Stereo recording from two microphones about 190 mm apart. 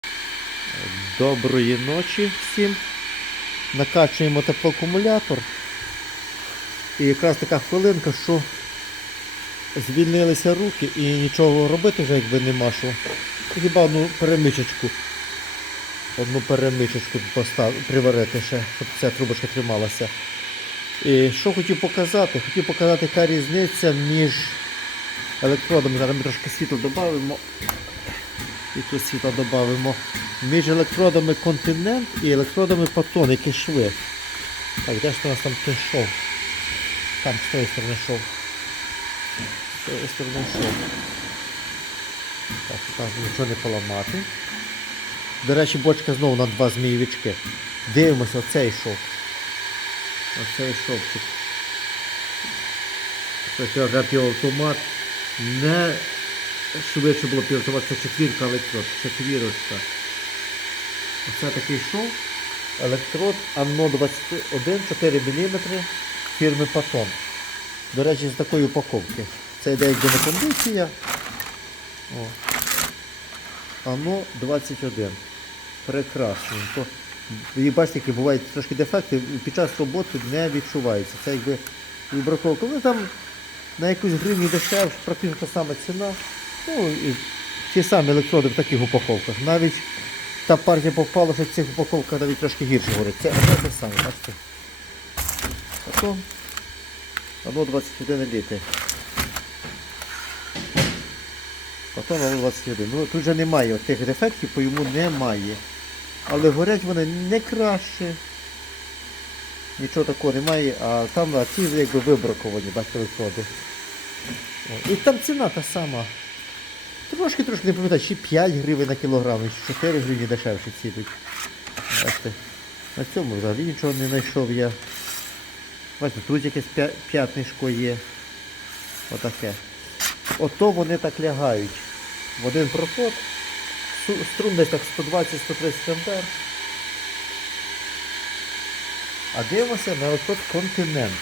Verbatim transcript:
Доброї ночі всім. Накачуємо теплоакумулятор. І якраз така хвилинка, що звільнилися руки і нічого робити вже якби нема що. Хіба одну перемичечку. Одну перемичечку постав, приварити ще, щоб ця трубочка трималася. І що хотів показати? Хотів показати, яка різниця між електродами. Зараз ми трошки світла додамо. І тут світла додамо. Між електродами Континент і електродами Патон, які шви. Так, де ж у нас там той шов? Там, з тієї сторони шов. З тієї сторони шов. Так, так, нічого не поламати. До речі, бочка знову на два змієвички. Дивимося, оцей шов. Оцей шовчик. Це вже півавтомат. Не швидше було півавтомат, це четвірка електрод. Четвірочка. Оце такий шов. Електрод Анно двадцять один, чотири міліметри фірми Патон. До речі, з такої упаковки. Це йде як кондиція. Анно двадцять один. Прекрасно. То, і бачите, які бувають трошки дефекти, під час роботи не відчувається. Це якби вибраковка. Ну там на якусь гривню дешевше, практично та сама ціна. Ну і ті самі електроди в таких упаковках. Навіть та партія попала, що в цих упаковках навіть трошки гірше говорить. Це те саме, бачите? Потім Анно двадцять один літр. Потім Анно двадцять один. Ну, тут вже немає тих дефектів, по йому немає. Але горять вони не краще. Нічого такого немає, а там а ці якби вибраковані, бачите, електроди. І там ціна та сама. Трошки-трошки не пам'ятаю, чи п'ять гривень на кілограм, чи чотири гривні дешевші цінуть. Бачите, на цьому взагалі нічого не знайшов я. Бачите, тут якесь п'ятнишко є. Отаке. Ото вони так лягають. В один проход. Струм десь так сто двадцять - сто тридцять ампер. А дивимося на електрод Континент.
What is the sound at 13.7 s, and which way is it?
Speech, 35° left (ahead or behind).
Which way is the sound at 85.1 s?
10° left (ahead or behind).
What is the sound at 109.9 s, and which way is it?
Speech, 15° left (ahead or behind).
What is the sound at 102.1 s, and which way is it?
Speech, 15° left (ahead or behind).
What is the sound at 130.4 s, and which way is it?
Speech, 10° left (ahead or behind).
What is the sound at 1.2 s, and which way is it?
Speech, 5° right (ahead or behind).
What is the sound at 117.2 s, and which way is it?
Speech, 25° left (ahead or behind).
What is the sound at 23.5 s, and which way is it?
Speech, 30° left (ahead or behind).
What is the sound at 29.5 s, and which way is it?
Speech, 25° left (ahead or behind).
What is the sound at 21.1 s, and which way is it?
Speech, 30° left (ahead or behind).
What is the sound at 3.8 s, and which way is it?
Speech, 25° left (ahead or behind).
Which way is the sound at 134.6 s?
10° left (ahead or behind).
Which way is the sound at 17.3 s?
20° left (ahead or behind).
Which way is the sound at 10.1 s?
35° left (ahead or behind).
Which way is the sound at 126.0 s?
15° left (ahead or behind).